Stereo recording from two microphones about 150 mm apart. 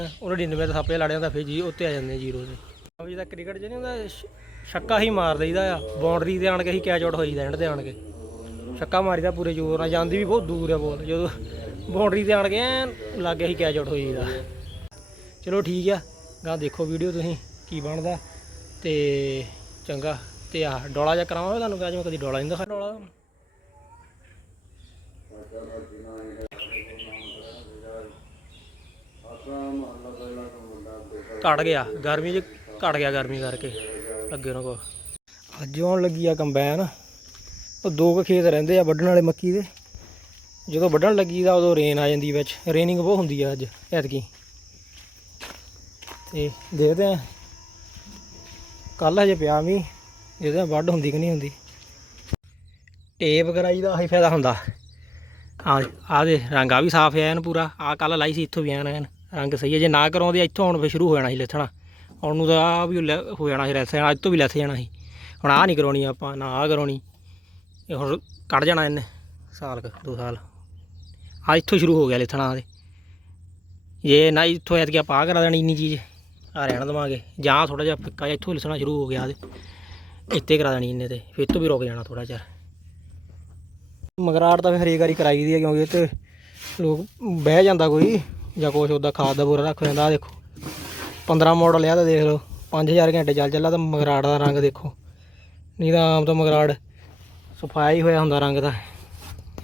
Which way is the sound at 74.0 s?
5° left (ahead or behind).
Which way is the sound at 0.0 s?
5° left (ahead or behind).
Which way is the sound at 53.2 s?
Centre (ahead or behind).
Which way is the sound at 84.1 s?
45° right (ahead or behind).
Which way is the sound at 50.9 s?
15° right (ahead or behind).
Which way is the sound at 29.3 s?
35° left (ahead or behind).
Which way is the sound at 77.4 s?
10° right (ahead or behind).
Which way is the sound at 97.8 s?
Centre (ahead or behind).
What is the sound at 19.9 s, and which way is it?
Speech, centre (ahead or behind).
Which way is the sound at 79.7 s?
Centre (ahead or behind).